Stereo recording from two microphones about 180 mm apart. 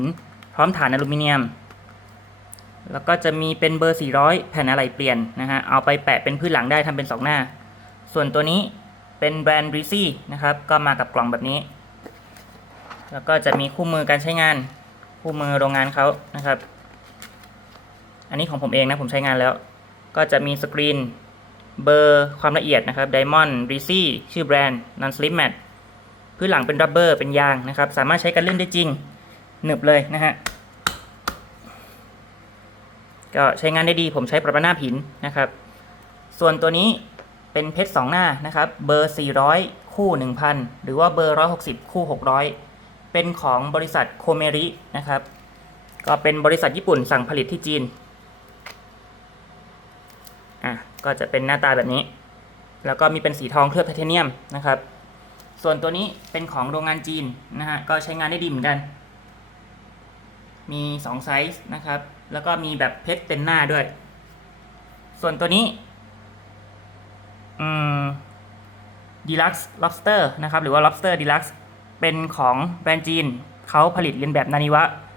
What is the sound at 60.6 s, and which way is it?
Speech, 20° left (ahead or behind).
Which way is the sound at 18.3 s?
10° left (ahead or behind).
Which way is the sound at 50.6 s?
15° left (ahead or behind).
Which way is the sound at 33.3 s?
10° left (ahead or behind).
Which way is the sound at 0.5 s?
10° left (ahead or behind).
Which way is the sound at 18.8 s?
10° left (ahead or behind).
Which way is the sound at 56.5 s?
20° left (ahead or behind).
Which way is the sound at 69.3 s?
20° left (ahead or behind).